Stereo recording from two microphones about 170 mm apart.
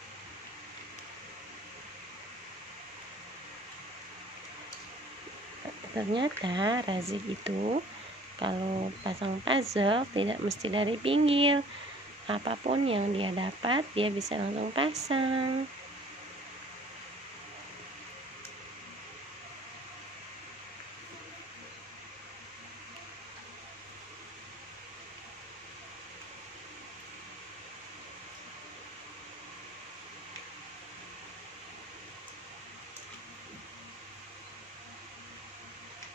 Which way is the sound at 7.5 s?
40° right (ahead or behind).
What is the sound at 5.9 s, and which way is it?
Speech, 25° right (ahead or behind).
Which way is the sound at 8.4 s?
30° right (ahead or behind).